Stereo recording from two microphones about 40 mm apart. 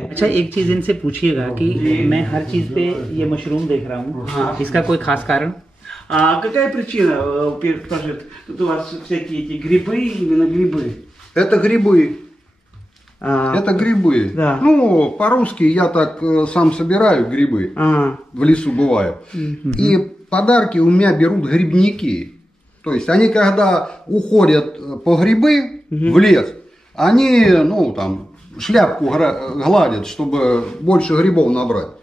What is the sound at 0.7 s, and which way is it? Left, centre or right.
Speech, left.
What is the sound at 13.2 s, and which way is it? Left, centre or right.
A man's voice, left.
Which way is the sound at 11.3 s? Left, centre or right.
Left.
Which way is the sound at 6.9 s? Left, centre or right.
Left.